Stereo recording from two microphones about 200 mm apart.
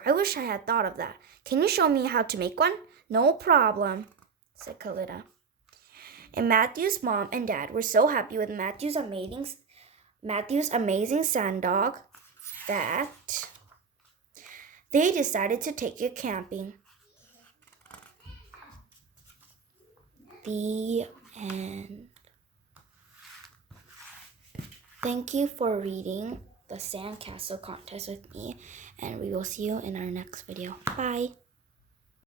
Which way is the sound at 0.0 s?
50° right (ahead or behind).